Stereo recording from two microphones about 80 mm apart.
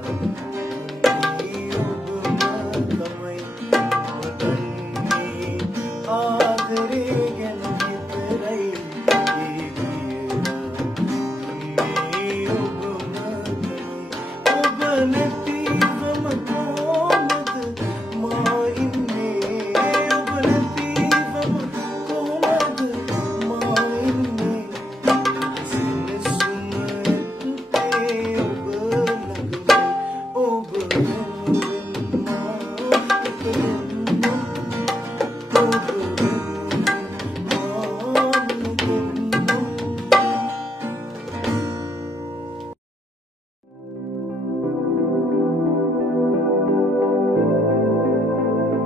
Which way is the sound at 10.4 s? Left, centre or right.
Centre.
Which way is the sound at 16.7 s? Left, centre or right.
Centre.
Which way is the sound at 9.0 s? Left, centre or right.
Centre.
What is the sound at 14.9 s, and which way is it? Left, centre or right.
Music, centre.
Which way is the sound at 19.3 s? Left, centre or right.
Centre.